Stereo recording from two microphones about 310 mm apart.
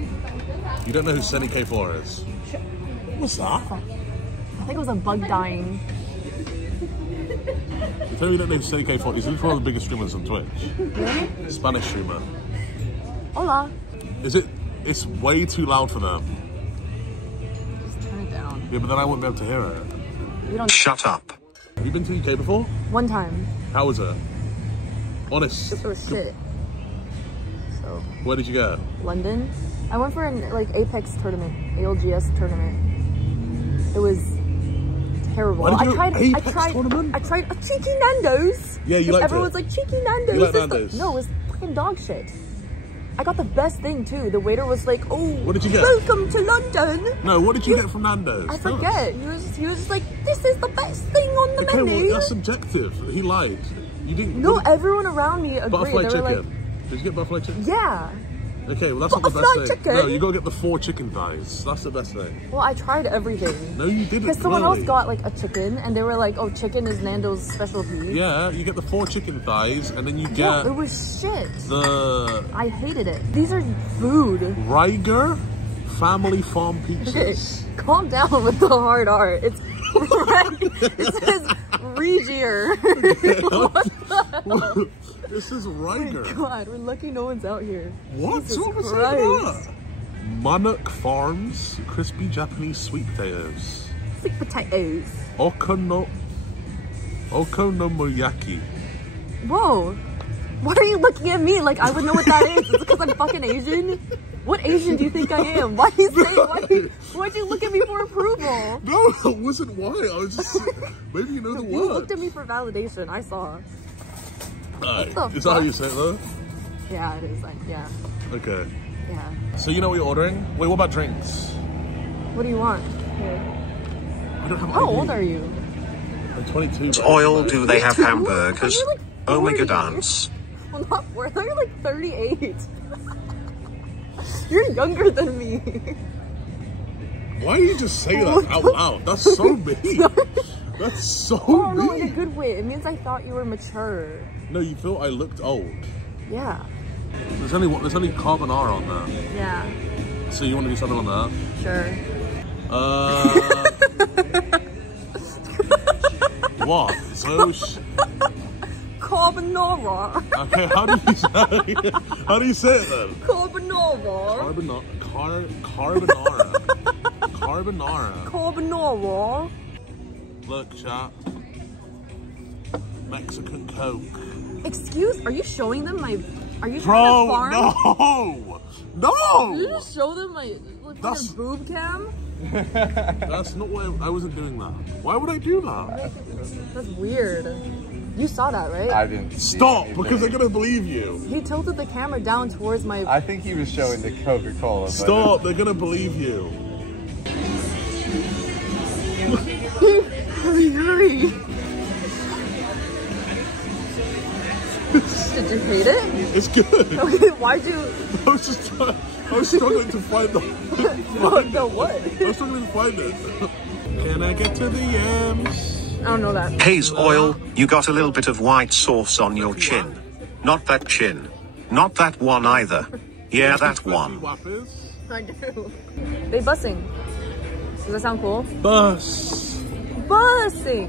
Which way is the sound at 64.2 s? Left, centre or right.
Centre.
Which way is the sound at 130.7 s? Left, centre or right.
Centre.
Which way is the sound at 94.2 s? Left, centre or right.
Centre.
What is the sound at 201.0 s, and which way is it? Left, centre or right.
Music, centre.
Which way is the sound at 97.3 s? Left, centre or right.
Centre.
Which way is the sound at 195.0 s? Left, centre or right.
Left.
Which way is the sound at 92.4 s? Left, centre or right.
Centre.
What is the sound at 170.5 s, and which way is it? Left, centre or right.
A man's voice, centre.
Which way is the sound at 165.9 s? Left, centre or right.
Centre.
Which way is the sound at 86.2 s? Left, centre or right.
Centre.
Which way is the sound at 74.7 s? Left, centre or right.
Centre.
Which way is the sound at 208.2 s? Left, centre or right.
Centre.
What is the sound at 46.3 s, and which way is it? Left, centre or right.
A woman's voice, centre.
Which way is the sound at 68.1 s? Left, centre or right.
Centre.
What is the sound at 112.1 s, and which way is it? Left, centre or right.
Speech, centre.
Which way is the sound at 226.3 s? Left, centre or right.
Centre.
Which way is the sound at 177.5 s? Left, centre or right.
Left.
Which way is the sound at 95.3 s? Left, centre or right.
Centre.